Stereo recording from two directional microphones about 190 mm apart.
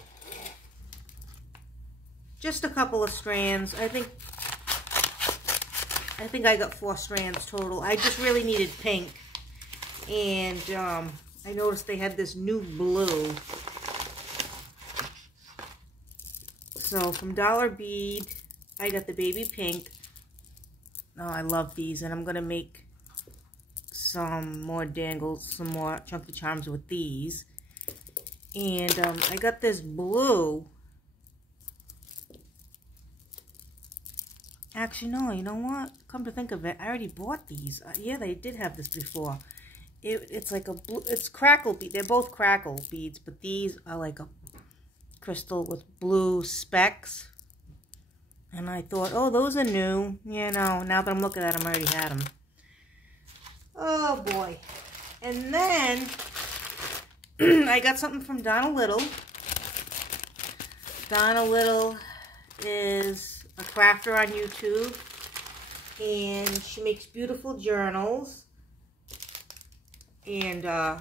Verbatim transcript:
Just a couple of strands. I think I think I got four strands total. I just really needed pink. And um, I noticed they had this new blue. So from Dollar Bead, I got the baby pink. Oh, I love these. And I'm going to make some more dangles, some more Chunky Charms with these. And um, I got this blue. Actually, no, you know what? Come to think of it, I already bought these. Uh, yeah, they did have this before. It, it's like a blue, it's crackle bead. They're both crackle beads, but these are like a crystal with blue specks. And I thought, oh, those are new. You know, now that I'm looking at them, I already had them. Oh, boy. And then I got something from Donna Little. Donna Little is a crafter on YouTube, and she makes beautiful journals. And uh,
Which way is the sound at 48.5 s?
10° left (ahead or behind).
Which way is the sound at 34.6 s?
5° left (ahead or behind).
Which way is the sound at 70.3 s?
5° right (ahead or behind).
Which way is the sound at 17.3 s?
10° left (ahead or behind).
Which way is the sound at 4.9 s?
15° left (ahead or behind).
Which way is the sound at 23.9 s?
5° left (ahead or behind).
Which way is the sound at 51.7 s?
35° left (ahead or behind).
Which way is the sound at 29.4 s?
10° left (ahead or behind).